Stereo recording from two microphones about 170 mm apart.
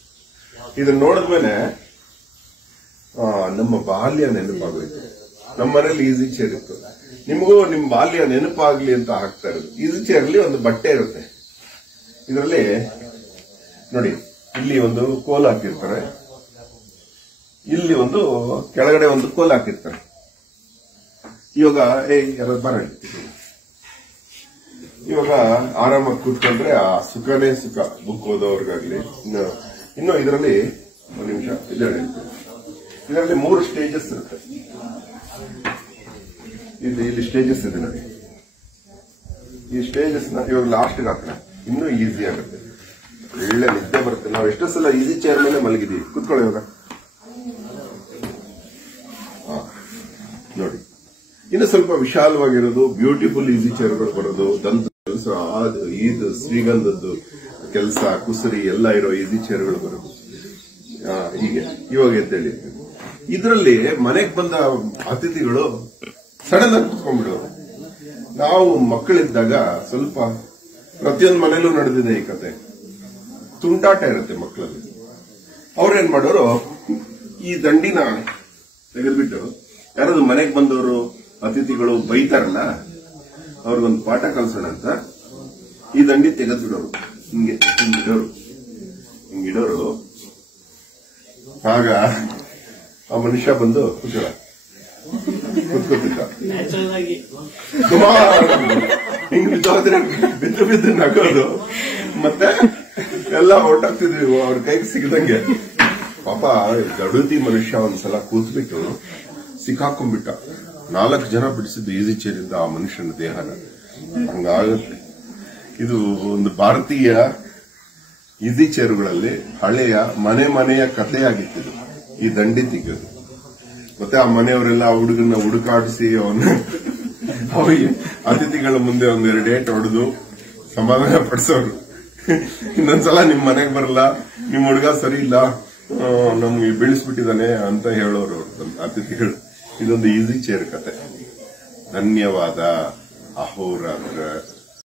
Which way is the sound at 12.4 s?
10° right (ahead or behind).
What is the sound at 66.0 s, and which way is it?
Speech, 5° right (ahead or behind).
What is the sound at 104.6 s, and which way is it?
A man's voice, 15° right (ahead or behind).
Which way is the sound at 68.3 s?
5° right (ahead or behind).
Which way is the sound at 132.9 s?
10° right (ahead or behind).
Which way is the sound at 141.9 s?
Centre (ahead or behind).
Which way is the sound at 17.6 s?
5° right (ahead or behind).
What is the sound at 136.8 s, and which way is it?
A man's voice, 10° right (ahead or behind).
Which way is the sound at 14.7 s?
15° right (ahead or behind).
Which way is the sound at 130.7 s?
10° right (ahead or behind).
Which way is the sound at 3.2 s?
10° right (ahead or behind).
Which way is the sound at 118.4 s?
15° right (ahead or behind).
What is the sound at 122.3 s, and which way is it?
A man's voice, 25° right (ahead or behind).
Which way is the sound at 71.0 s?
15° right (ahead or behind).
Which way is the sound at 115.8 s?
Centre (ahead or behind).